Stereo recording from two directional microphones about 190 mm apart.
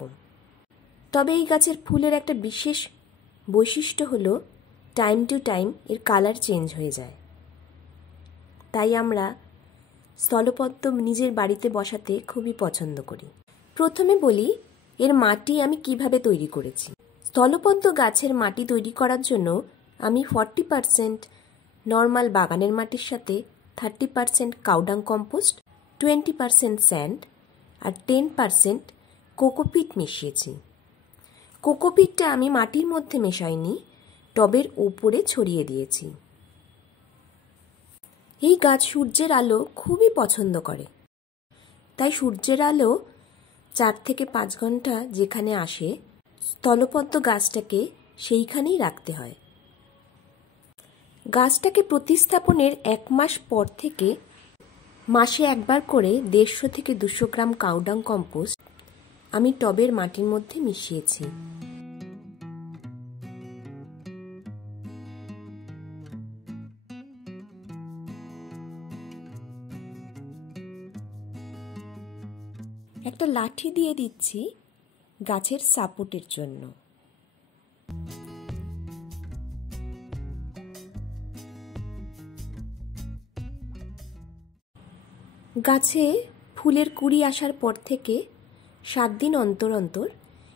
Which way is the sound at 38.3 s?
25° left (ahead or behind).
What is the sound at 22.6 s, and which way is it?
A woman's voice, 25° left (ahead or behind).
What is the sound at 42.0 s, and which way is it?
A woman's voice, 25° left (ahead or behind).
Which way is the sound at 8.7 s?
20° left (ahead or behind).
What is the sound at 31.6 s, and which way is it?
A woman's voice, 20° left (ahead or behind).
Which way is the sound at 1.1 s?
25° left (ahead or behind).